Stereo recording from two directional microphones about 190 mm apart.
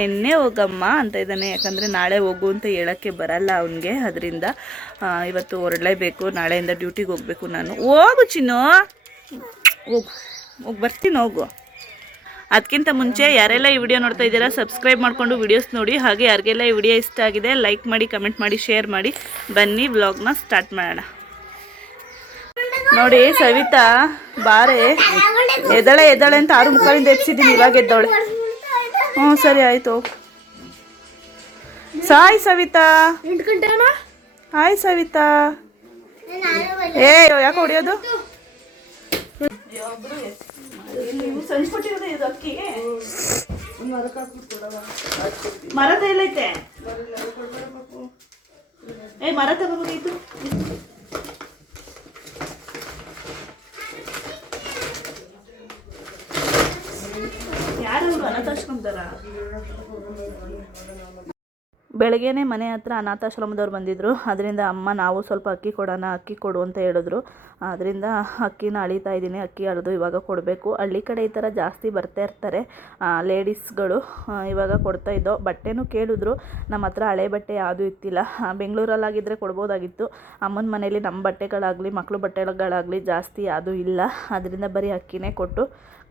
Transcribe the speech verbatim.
ನಿನ್ನೆ ಹೋಗಮ್ಮ ಅಂತ ಇದ್ದಾನೆ, ಯಾಕಂದರೆ ನಾಳೆ ಹೋಗು ಅಂತ ಹೇಳೋಕ್ಕೆ ಬರಲ್ಲ ಅವನಿಗೆ. ಅದರಿಂದ ಇವತ್ತು ಹೊರಡಲೇಬೇಕು, ನಾಳೆಯಿಂದ ಡ್ಯೂಟಿಗೆ ಹೋಗಬೇಕು ನಾನು. ಹೋಗು ಚಿನ್ನು, ಹೋಗು ಹೋಗಿ ಬರ್ತೀನಿ, ಹೋಗು. ಅದಕ್ಕಿಂತ ಮುಂಚೆ ಯಾರೆಲ್ಲ ಈ ವಿಡಿಯೋ ನೋಡ್ತಾ ಇದ್ದೀರಾ ಸಬ್ಸ್ಕ್ರೈಬ್ ಮಾಡಿಕೊಂಡು ವಿಡಿಯೋಸ್ ನೋಡಿ. ಹಾಗೆ ಯಾರಿಗೆಲ್ಲ ಈ ವಿಡಿಯೋ ಇಷ್ಟ ಆಗಿದೆ ಲೈಕ್ ಮಾಡಿ, ಕಮೆಂಟ್ ಮಾಡಿ, ಶೇರ್ ಮಾಡಿ. ಬನ್ನಿ ವ್ಲಾಗ್ನ ಸ್ಟಾರ್ಟ್ ಮಾಡೋಣ. ನೋಡಿ ಸವಿತಾ ಬಾರೆ ಎದಳೆ ಎದಳೆ ಅಂತ ಆರು ಮುಕ್ಕಾಲಿಂದ ಎಪ್ಸಿದ್ದೀನಿ, ಇವಾಗ ಎದ್ದವಳೆ. ಹ್ಞೂ ಸರಿ ಆಯಿತು. ಸಾಯ್ ಸವಿತಾ, ಹಾಯ್ ಸವಿತಾ. ಏ ಯಾಕೆ ಹೊಡಿಯೋದು? ಮರದ ಎಲ್ಲೈತೆ? ಏ ಮರ ತಗೋಬೇಕಿತ್ತು. ಯಾರವರು ಅನಾಥಾಶ್ರಮದಾರ? ಬೆಳಗ್ಗೆನೇ ಮನೆ ಹತ್ರ ಅನಾಥಾಶ್ರಮದವ್ರು ಬಂದಿದ್ದರು. ಅದರಿಂದ ಅಮ್ಮ ನಾವು ಸ್ವಲ್ಪ ಅಕ್ಕಿ ಕೊಡೋಣ, ಅಕ್ಕಿ ಕೊಡು ಅಂತ ಹೇಳಿದ್ರು. ಅದರಿಂದ ಅಕ್ಕಿನ ಅಳಿತಾ ಇದ್ದೀನಿ. ಅಕ್ಕಿ ಅಳೆದು ಇವಾಗ ಕೊಡಬೇಕು. ಹಳ್ಳಿ ಕಡೆ ಈ ಥರ ಜಾಸ್ತಿ ಬರ್ತಾ ಇರ್ತಾರೆ ಲೇಡೀಸ್ಗಳು. ಇವಾಗ ಕೊಡ್ತಾ ಇದ್ದೋ. ಬಟ್ಟೆನೂ ಕೇಳಿದ್ರು, ನಮ್ಮ ಹತ್ರ ಹಳೆ ಬಟ್ಟೆ ಯಾವುದೂ ಇತ್ತಿಲ್ಲ. ಬೆಂಗಳೂರಲ್ಲಾಗಿದ್ದರೆ ಕೊಡ್ಬೋದಾಗಿತ್ತು. ಅಮ್ಮನ ಮನೇಲಿ ನಮ್ಮ ಬಟ್ಟೆಗಳಾಗಲಿ ಮಕ್ಕಳು ಬಟ್ಟೆಗಳಾಗಲಿ ಜಾಸ್ತಿ ಯಾವುದೂ ಇಲ್ಲ. ಅದರಿಂದ ಬರೀ ಅಕ್ಕಿನೇ ಕೊಟ್ಟು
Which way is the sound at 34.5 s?
15° left (ahead or behind).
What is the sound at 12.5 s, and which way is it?
Speech, 5° left (ahead or behind).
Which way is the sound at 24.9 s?
30° left (ahead or behind).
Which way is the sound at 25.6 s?
10° left (ahead or behind).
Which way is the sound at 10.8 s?
5° left (ahead or behind).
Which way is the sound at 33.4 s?
50° right (ahead or behind).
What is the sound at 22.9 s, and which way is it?
A child's voice, 10° left (ahead or behind).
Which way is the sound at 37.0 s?
15° left (ahead or behind).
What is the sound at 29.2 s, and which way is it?
A woman's voice, 15° left (ahead or behind).